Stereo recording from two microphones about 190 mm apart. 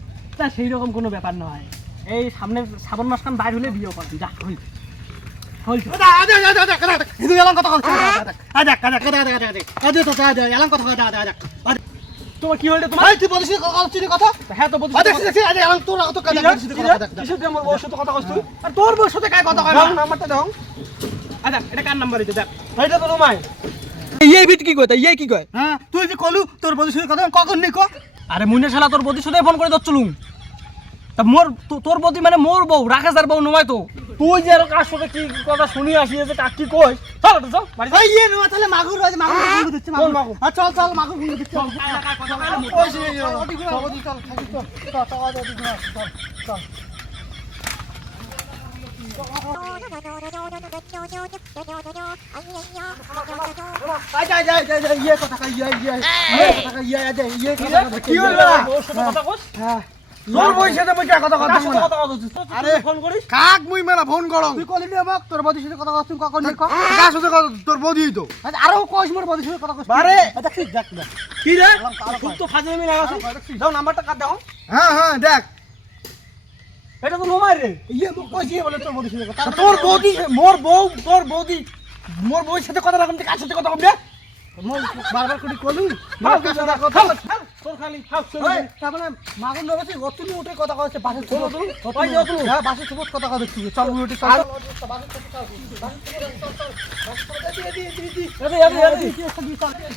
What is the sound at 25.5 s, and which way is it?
A man's voice, 10° right (ahead or behind).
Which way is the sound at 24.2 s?
35° right (ahead or behind).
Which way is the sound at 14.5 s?
25° right (ahead or behind).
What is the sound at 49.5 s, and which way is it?
Speech, centre (ahead or behind).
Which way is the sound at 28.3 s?
Centre (ahead or behind).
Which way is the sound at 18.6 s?
15° right (ahead or behind).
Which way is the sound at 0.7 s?
15° right (ahead or behind).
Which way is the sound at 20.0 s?
Centre (ahead or behind).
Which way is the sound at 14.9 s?
Centre (ahead or behind).